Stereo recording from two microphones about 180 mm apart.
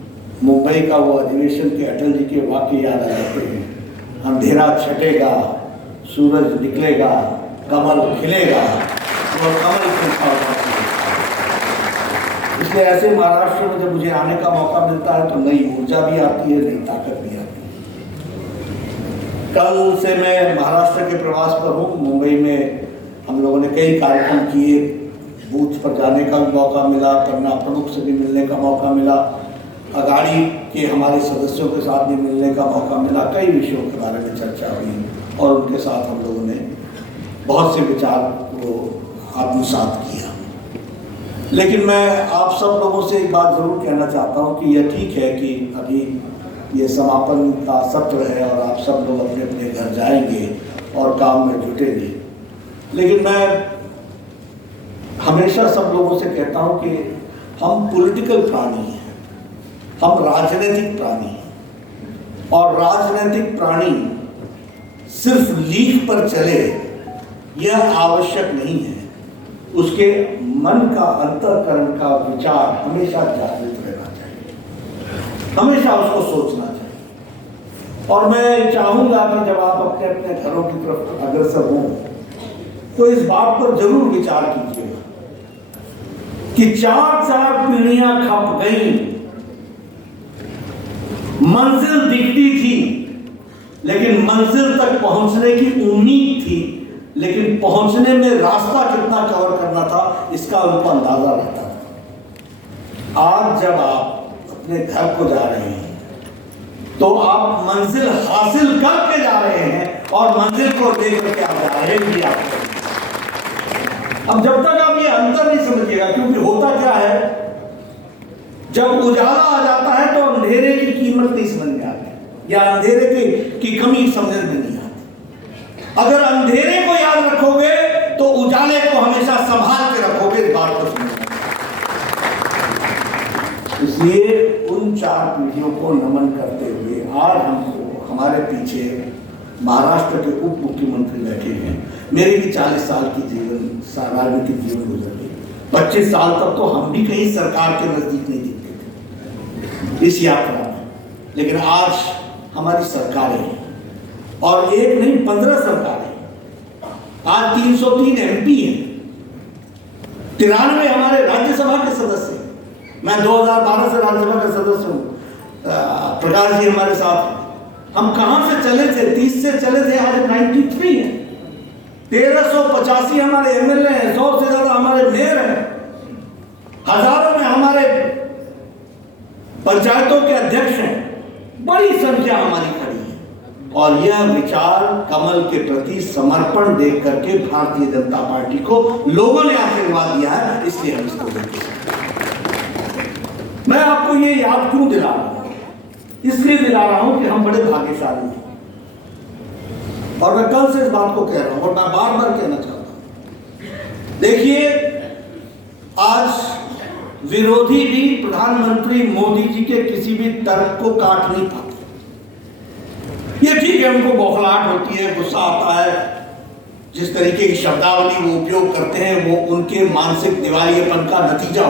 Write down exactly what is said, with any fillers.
मुंबई का वो अधिवेशन के अटल जी के वाक्य याद आ जाते हैं, अंधेरा छटेगा, सूरज निकलेगा, कमल खिलेगा, और कमल खिलता होगा। इसलिए ऐसे महाराष्ट्र में जब मुझे आने का मौका मिलता है तो नई ऊर्जा भी आती है, नई ताकत भी आती है। कल से मैं महाराष्ट्र के प्रवास पर हूँ। मुंबई में हम लोगों ने कई कार्यक्रम किए, बूथ पर जाने का भी मौका मिला, पन्ना प्रमुख से भी मिलने का मौका मिला, अगाड़ी के हमारे सदस्यों के साथ भी मिलने का मौका मिला, कई विषयों के बारे में चर्चा हुई और उनके साथ हम लोगों ने बहुत से विचार को आत्मसात किया। लेकिन मैं आप सब लोगों से एक बात ज़रूर कहना चाहता हूँ कि यह ठीक है कि अभी ये समापन का सत्र है और आप सब लोग अपने अपने घर जाएंगे और काम में जुटेंगे, लेकिन मैं हमेशा सब लोगों से कहता हूँ कि हम पॉलिटिकल प्राणी हैं, हम राजनीतिक प्राणी हैं, और राजनीतिक प्राणी सिर्फ लीक पर चले यह आवश्यक नहीं है। उसके मन का अंतःकरण का विचार हमेशा जागृत रहना चाहिए, हमेशा उसको सोचना चाहिए। और मैं चाहूँगा कि जब आप अपने अपने घरों की तरफ अग्रसर हों तो इस बात पर जरूर विचार कीजिएगा कि चार चार पीढ़ियां खप गई, मंजिल दिखती थी लेकिन मंजिल तक पहुंचने की उम्मीद थी, लेकिन पहुंचने में रास्ता कितना कवर करना था इसका उनको अंदाजा रहता था। आज जब आप अपने घर को जा रहे हैं तो आप मंजिल हासिल करके जा रहे हैं और मंजिल को लेकर के आप जा रहे हैं। अब जब तक आप ये अंतर नहीं समझिएगा, क्योंकि होता क्या है, जब उजाला आ जाता है तो अंधेरे की कीमत नहीं समझ में आती या अंधेरे की, की कमी समझ में नहीं आती। अगर अंधेरे को याद रखोगे तो उजाले को हमेशा संभाल के रखोगे, इस बात को समझना। इसलिए उन चार पीढ़ियों को नमन करते हुए आज हमको, हमारे पीछे महाराष्ट्र के उप मुख्यमंत्री बैठे हैं। मेरी भी चालीस साल की जीवन राजनीतिक जीवन गुजर गई। पच्चीस साल तक तो हम भी कहीं सरकार के नजदीक नहीं दिखते थे इस यात्रा में, लेकिन आज हमारी सरकारें हैं, और एक नहीं पंद्रह सरकारें। आज तीन सौ तीन एमपी हैं, तिरानवे हमारे राज्यसभा के सदस्य हैं। मैं दो हज़ार बारह से राज्यसभा का सदस्य हूँ। प्रकाश जी हमारे साथ, हम कहां से चले थे, तीस से चले थे, आज तिरानवे हैं। तेरह सौ पचासी हमारे एमएलए हैं, सौ से ज्यादा हमारे मेयर हैं, हजारों में हमारे पंचायतों के अध्यक्ष हैं। बड़ी संख्या हमारी खड़ी है, और यह विचार कमल के प्रति समर्पण देख करके भारतीय जनता पार्टी को लोगों ने आशीर्वाद दिया है, इसलिए हम इसको देखते हैं। मैं आपको ये याद क्यों दिला रहा हूं, इसलिए दिला रहा हूं कि हम बड़े भाग्यशाली हैं, और मैं कल से इस बात को कह रहा हूं और मैं बार बार कहना चाहता हूं। देखिए, आज विरोधी भी प्रधानमंत्री मोदी जी के किसी भी तर्क को काट नहीं पाते। ये ठीक है, उनको बौखलाहट होती है, गुस्सा आता है, जिस तरीके की शब्दावली वो उपयोग करते हैं वो उनके मानसिक दिवालियेपन का नतीजा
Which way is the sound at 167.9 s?
35° right (ahead or behind).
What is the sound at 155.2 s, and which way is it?
Speech, 35° right (ahead or behind).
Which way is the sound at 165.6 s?
35° right (ahead or behind).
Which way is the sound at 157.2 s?
35° right (ahead or behind).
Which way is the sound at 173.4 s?
35° right (ahead or behind).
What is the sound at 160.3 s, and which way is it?
Speech, 35° right (ahead or behind).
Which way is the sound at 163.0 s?
35° right (ahead or behind).